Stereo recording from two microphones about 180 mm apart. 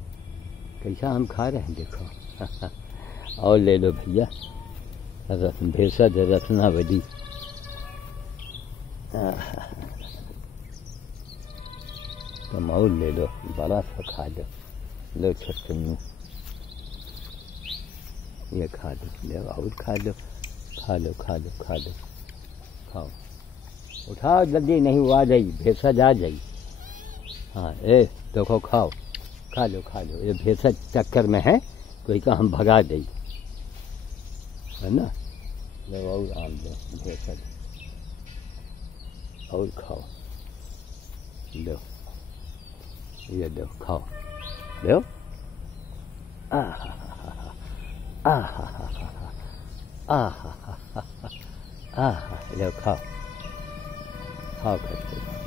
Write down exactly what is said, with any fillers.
कैसा हम खा रहे हैं देखो। और ले लो भैया, रत्न भेषज रत्नावली। तुम और ले लो, बड़ा सा खा लो। लो छटनी, ये खा लो, ले और खा लो, खा लो खा लो खा लो, खाओ, उठाओ जल्दी, नहीं वो आ जाएगी, भेषज आ जाएगी। हाँ ए देखो, खाओ, खा लो खा लो। ये भेषज चक्कर में है, कोई का हम भगा दें, है ना। ले और आम लो भेषज, और खाओ, लो ये दो, खाओ, लो। आ हा आ हा आ हा आ हा, लो खाओ, खाओ करते।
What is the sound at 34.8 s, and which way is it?
Speech, 40° left (ahead or behind).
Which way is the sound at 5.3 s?
30° left (ahead or behind).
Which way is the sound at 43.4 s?
25° left (ahead or behind).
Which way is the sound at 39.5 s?
45° left (ahead or behind).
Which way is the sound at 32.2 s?
30° left (ahead or behind).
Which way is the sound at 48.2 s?
15° left (ahead or behind).